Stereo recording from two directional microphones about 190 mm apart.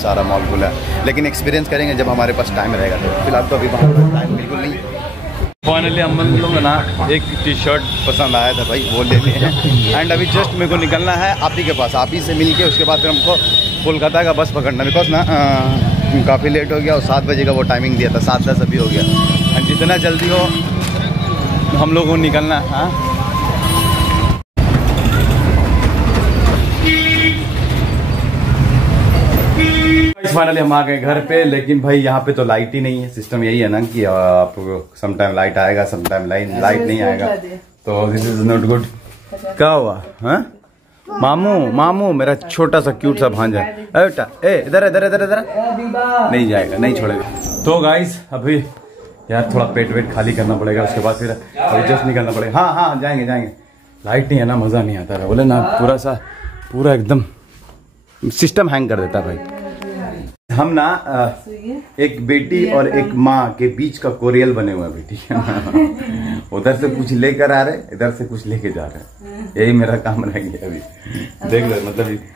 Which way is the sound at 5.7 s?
Centre (ahead or behind).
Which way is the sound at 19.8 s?
5° right (ahead or behind).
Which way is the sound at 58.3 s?
5° right (ahead or behind).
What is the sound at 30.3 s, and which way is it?
Speech, 10° right (ahead or behind).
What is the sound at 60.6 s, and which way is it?
Speech, 10° right (ahead or behind).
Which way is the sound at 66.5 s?
15° right (ahead or behind).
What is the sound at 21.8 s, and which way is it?
Speech, 5° right (ahead or behind).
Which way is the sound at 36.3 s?
5° right (ahead or behind).